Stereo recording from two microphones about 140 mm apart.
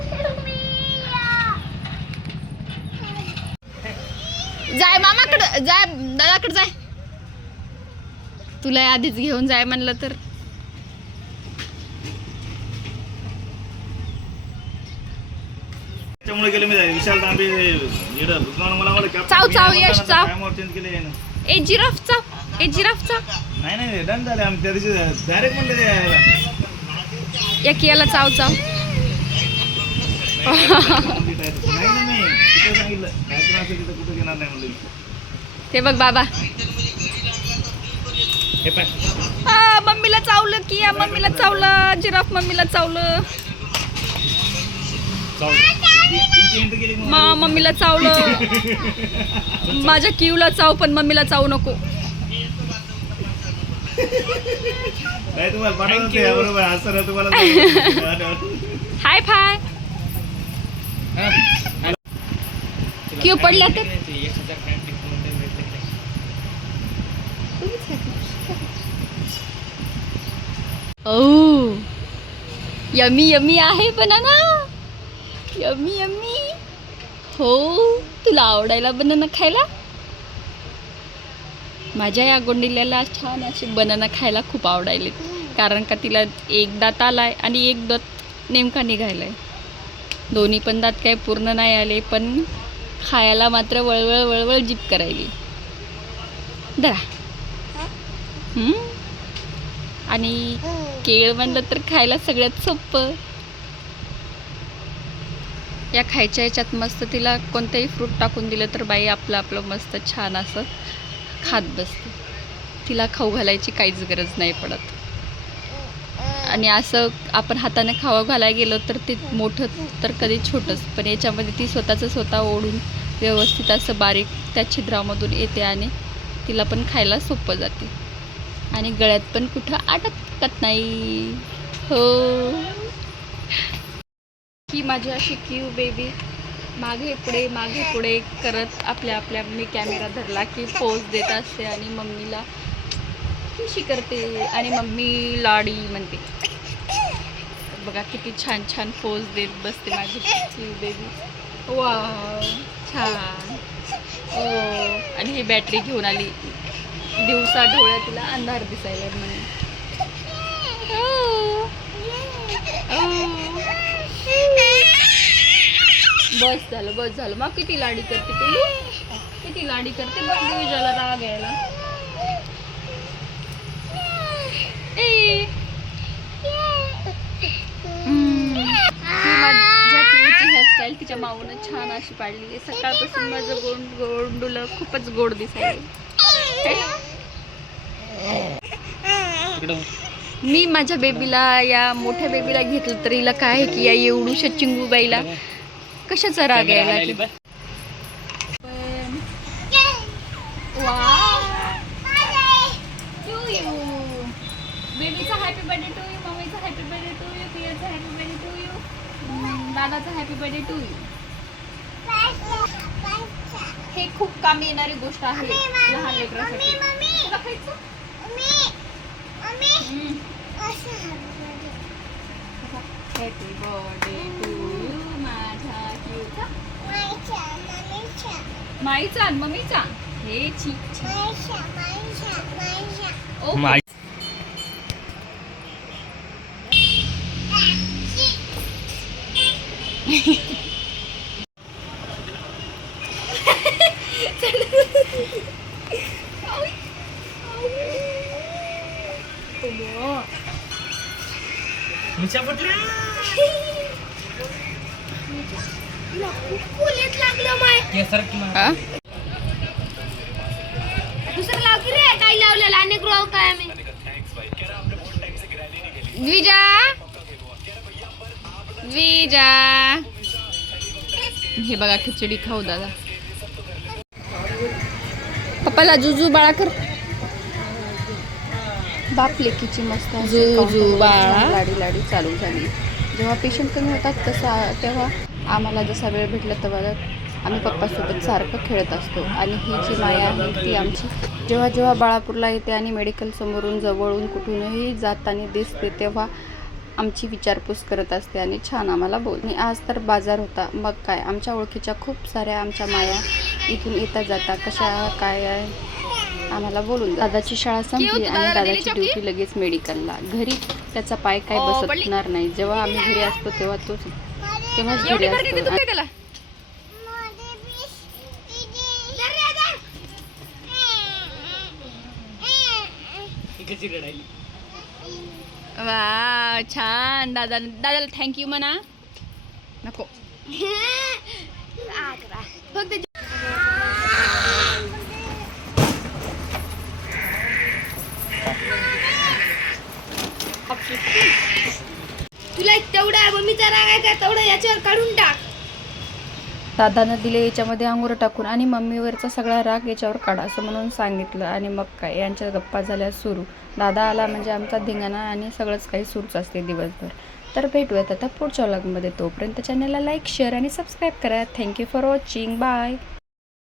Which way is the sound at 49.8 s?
20° right (ahead or behind).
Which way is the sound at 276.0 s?
45° right (ahead or behind).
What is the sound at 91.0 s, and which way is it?
Speech, 45° right (ahead or behind).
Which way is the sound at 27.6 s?
15° right (ahead or behind).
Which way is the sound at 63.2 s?
40° right (ahead or behind).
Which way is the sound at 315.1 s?
Centre (ahead or behind).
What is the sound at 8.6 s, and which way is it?
A woman's voice, 45° right (ahead or behind).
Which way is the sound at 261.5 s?
25° right (ahead or behind).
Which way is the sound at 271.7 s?
30° right (ahead or behind).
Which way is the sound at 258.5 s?
15° right (ahead or behind).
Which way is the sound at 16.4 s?
45° right (ahead or behind).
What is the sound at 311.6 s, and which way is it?
A woman's voice, 20° right (ahead or behind).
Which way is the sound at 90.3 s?
45° right (ahead or behind).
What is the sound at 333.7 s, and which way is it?
Cat, centre (ahead or behind).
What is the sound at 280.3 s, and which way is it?
Speech, 60° right (ahead or behind).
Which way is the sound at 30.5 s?
15° right (ahead or behind).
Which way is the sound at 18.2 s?
30° right (ahead or behind).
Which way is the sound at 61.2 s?
90° right.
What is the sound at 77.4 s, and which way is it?
A child's voice, 55° right (ahead or behind).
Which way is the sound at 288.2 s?
25° left (ahead or behind).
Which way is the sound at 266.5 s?
15° right (ahead or behind).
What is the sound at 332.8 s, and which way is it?
A woman's voice, 25° right (ahead or behind).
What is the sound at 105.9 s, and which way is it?
Speech, 20° right (ahead or behind).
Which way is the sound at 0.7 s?
20° right (ahead or behind).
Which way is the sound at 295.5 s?
20° left (ahead or behind).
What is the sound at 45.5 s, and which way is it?
Children playing, centre (ahead or behind).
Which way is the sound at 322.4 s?
30° right (ahead or behind).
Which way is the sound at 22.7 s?
5° right (ahead or behind).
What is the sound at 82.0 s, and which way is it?
Speech, 45° right (ahead or behind).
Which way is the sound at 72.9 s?
20° right (ahead or behind).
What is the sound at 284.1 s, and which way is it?
Speech, 25° left (ahead or behind).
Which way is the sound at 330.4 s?
Centre (ahead or behind).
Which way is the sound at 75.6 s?
45° right (ahead or behind).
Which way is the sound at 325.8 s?
15° right (ahead or behind).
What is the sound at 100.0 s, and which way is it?
Speech, 40° right (ahead or behind).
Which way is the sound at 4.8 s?
35° right (ahead or behind).